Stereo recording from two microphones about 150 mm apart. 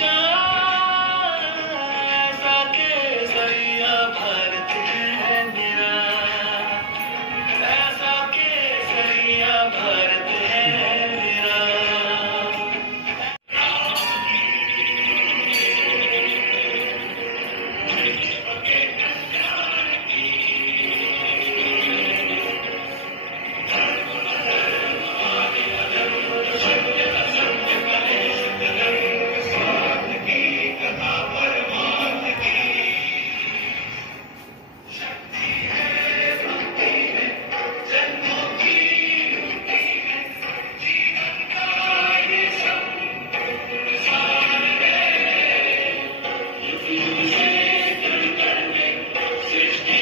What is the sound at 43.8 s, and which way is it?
Music, 40° right (ahead or behind).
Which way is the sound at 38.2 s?
30° right (ahead or behind).